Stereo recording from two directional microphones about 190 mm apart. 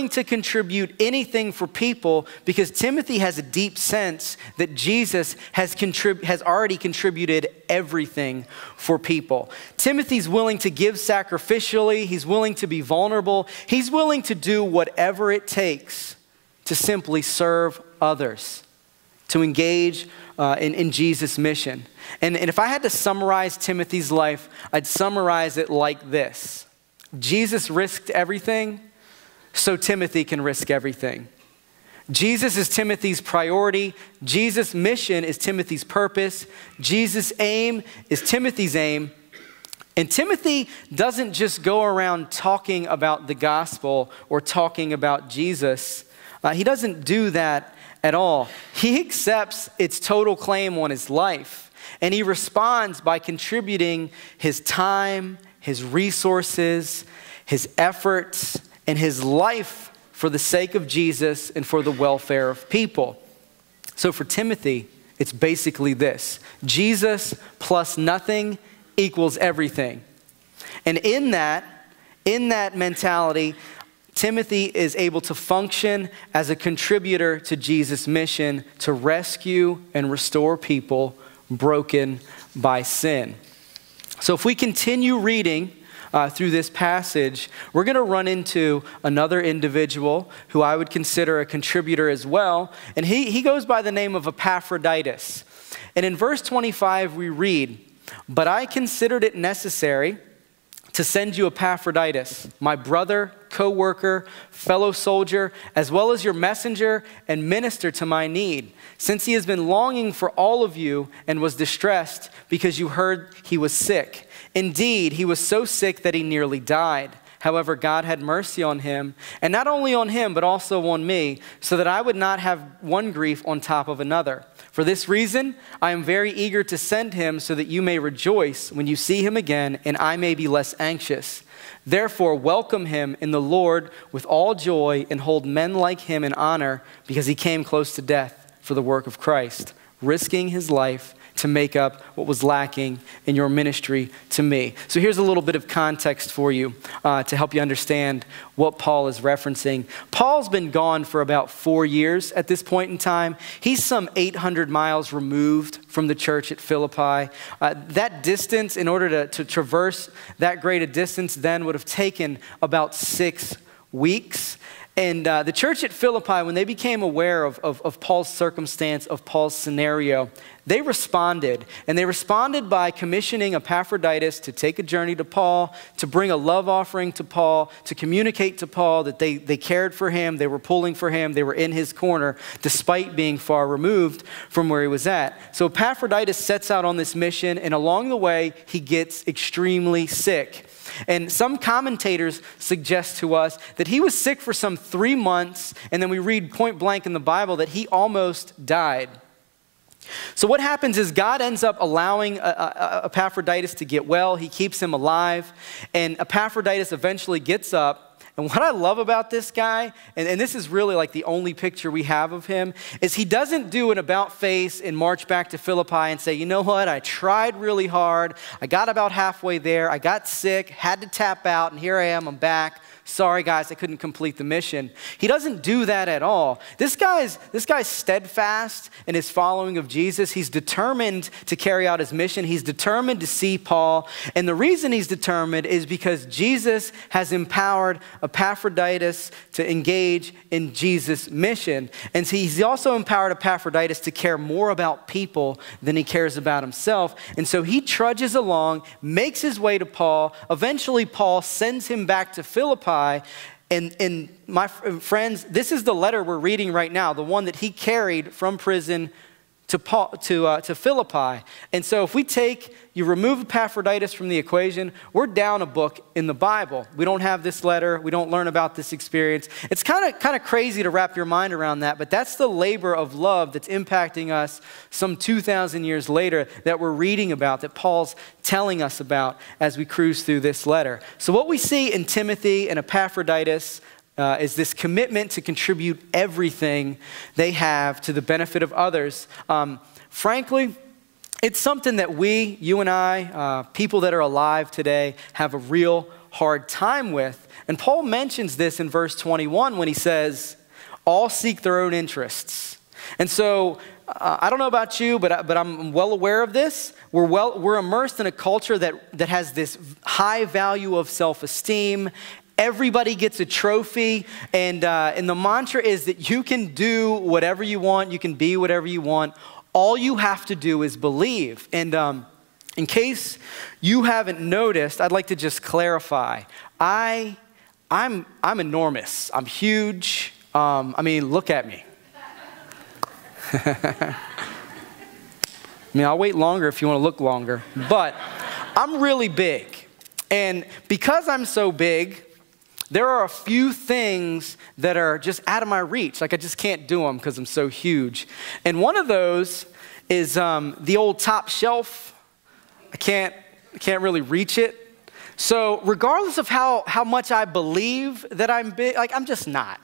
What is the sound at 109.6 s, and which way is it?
Speech, 30° right (ahead or behind).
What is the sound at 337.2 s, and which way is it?
A man's voice, 30° right (ahead or behind).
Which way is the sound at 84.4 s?
10° right (ahead or behind).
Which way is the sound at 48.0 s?
15° right (ahead or behind).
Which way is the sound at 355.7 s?
25° right (ahead or behind).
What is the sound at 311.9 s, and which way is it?
A man's voice, 15° right (ahead or behind).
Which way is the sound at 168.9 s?
25° right (ahead or behind).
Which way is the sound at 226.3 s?
30° right (ahead or behind).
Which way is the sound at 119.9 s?
15° right (ahead or behind).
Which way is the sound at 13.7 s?
10° right (ahead or behind).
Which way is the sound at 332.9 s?
15° right (ahead or behind).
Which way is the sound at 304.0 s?
25° right (ahead or behind).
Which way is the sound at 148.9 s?
25° right (ahead or behind).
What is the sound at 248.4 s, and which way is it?
Speech, 35° right (ahead or behind).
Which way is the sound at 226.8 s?
15° right (ahead or behind).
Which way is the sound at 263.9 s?
10° right (ahead or behind).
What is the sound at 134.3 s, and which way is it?
Speech, 35° right (ahead or behind).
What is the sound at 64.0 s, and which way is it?
A man's voice, 15° right (ahead or behind).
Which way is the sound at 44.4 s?
15° right (ahead or behind).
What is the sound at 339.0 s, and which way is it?
Speech, 10° right (ahead or behind).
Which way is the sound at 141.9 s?
30° right (ahead or behind).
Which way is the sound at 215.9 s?
15° right (ahead or behind).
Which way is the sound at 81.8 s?
10° right (ahead or behind).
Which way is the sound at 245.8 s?
15° right (ahead or behind).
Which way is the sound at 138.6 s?
25° right (ahead or behind).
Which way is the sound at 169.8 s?
15° right (ahead or behind).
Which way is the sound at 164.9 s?
15° right (ahead or behind).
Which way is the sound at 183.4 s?
20° right (ahead or behind).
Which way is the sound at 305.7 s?
35° right (ahead or behind).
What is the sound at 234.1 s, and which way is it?
Speech, 10° right (ahead or behind).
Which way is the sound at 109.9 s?
15° right (ahead or behind).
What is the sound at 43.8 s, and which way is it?
Speech, 35° right (ahead or behind).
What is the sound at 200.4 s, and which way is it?
Speech, 15° right (ahead or behind).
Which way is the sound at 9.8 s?
10° right (ahead or behind).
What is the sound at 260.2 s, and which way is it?
Speech, 15° right (ahead or behind).